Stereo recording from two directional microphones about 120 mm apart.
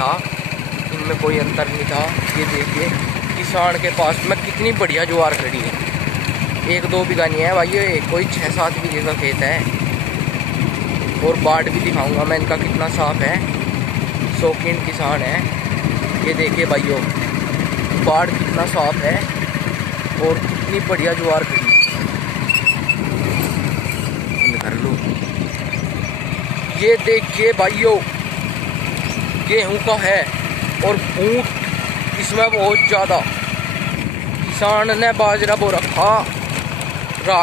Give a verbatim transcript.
था, इनमें कोई अंतर नहीं था। ये देखिए किसान के पास में कितनी बढ़िया ज्वार खड़ी है। एक दो बीघा नहीं है भाई, ये कोई छः सात बीघे का खेत है। और बाढ़ भी दिखाऊंगा मैं इनका कितना साफ है, शौकीन किसान है। ये देखिए भाइयों बाढ़ कितना साफ है और कितनी बढ़िया ज्वार खड़ी कर लो। ये देखिए भाइयों गेहूं का है और ऊंट इसमें बहुत ज़्यादा। किसान ने बाजरा बो रखा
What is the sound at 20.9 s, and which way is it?
Speech, 15° left (ahead or behind).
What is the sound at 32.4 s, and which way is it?
Speech, centre (ahead or behind).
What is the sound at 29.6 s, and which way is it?
Speech, centre (ahead or behind).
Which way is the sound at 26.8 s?
5° right (ahead or behind).